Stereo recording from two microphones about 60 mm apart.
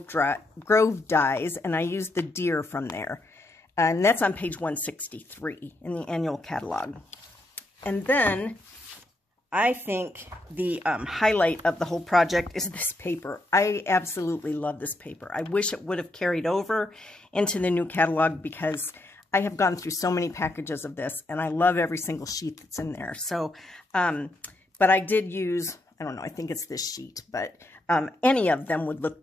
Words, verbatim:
dry, Grove dies, and I used the deer from there. Uh, and that's on page one sixty-three in the annual catalog. And then I think the um, highlight of the whole project is this paper. I absolutely love this paper. I wish it would have carried over into the new catalog because I have gone through so many packages of this, and I love every single sheet that's in there. So, um, but I did use, I don't know, I think it's this sheet, but um, any of them would look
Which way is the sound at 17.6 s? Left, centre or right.
Left.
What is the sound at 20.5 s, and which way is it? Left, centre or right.
A woman's voice, left.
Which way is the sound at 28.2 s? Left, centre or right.
Left.